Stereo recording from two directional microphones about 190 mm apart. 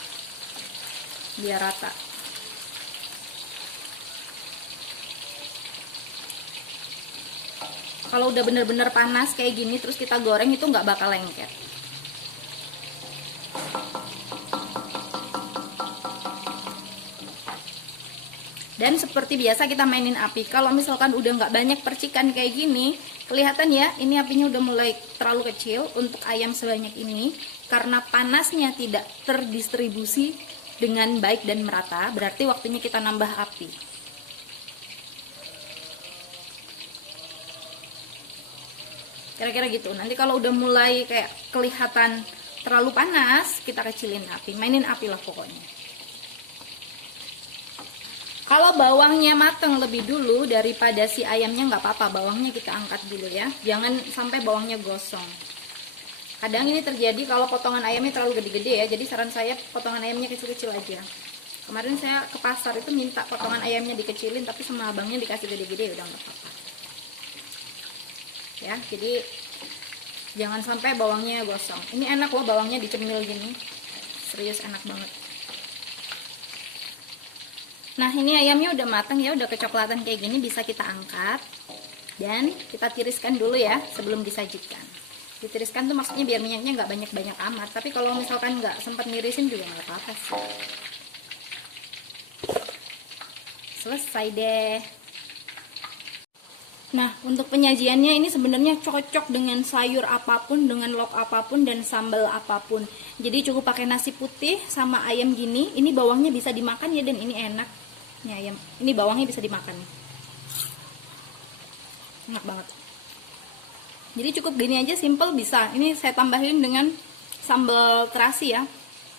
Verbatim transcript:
biar rata. Kalau udah bener-bener panas kayak gini terus kita goreng itu nggak bakal lengket. Dan seperti biasa kita mainin api. Kalau misalkan udah nggak banyak percikan kayak gini, kelihatan ya, ini apinya udah mulai terlalu kecil untuk ayam sebanyak ini. Karena panasnya tidak terdistribusi dengan baik dan merata, berarti waktunya kita nambah api. Kira-kira gitu. Nanti kalau udah mulai kayak kelihatan terlalu panas, kita kecilin api, mainin api lah pokoknya. Kalau bawangnya mateng lebih dulu daripada si ayamnya nggak apa-apa, bawangnya kita angkat dulu ya. Jangan sampai bawangnya gosong. Kadang ini terjadi kalau potongan ayamnya terlalu gede-gede ya, jadi saran saya potongan ayamnya kecil-kecil aja. Kemarin saya ke pasar itu minta potongan ayamnya dikecilin, tapi sama abangnya dikasih gede-gede, udah nggak apa-apa. Ya, jadi jangan sampai bawangnya gosong. Ini enak loh bawangnya dicemil gini, serius enak banget. Nah, ini ayamnya udah matang ya, udah kecoklatan kayak gini, bisa kita angkat dan kita tiriskan dulu ya sebelum disajikan. Ditiriskan tuh maksudnya biar minyaknya nggak banyak-banyak amat, tapi kalau misalkan nggak sempat nirisin juga nggak apa-apa sih. Selesai deh. Nah, untuk penyajiannya ini sebenarnya cocok dengan sayur apapun, dengan log apapun, dan sambal apapun. Jadi cukup pakai nasi putih sama ayam gini. Ini bawangnya bisa dimakan ya, dan ini enak. Ini ayam, ini bawangnya bisa dimakan. Enak banget. Jadi cukup gini aja, simple bisa. Ini saya tambahin dengan sambal terasi ya.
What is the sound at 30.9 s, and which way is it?
A woman's voice, 50° left (ahead or behind).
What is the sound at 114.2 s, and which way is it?
A woman's voice, 40° left (ahead or behind).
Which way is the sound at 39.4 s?
50° left (ahead or behind).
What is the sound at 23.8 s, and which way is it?
A woman's voice, 50° left (ahead or behind).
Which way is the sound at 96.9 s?
40° left (ahead or behind).